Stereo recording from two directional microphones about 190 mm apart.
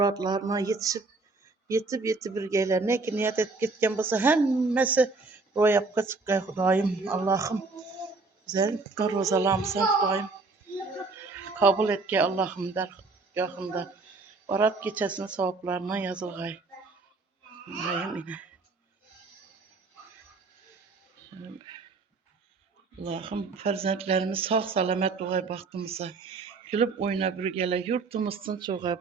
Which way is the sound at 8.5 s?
20° right (ahead or behind).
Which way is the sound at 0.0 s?
20° right (ahead or behind).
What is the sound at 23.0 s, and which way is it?
Speech, 30° right (ahead or behind).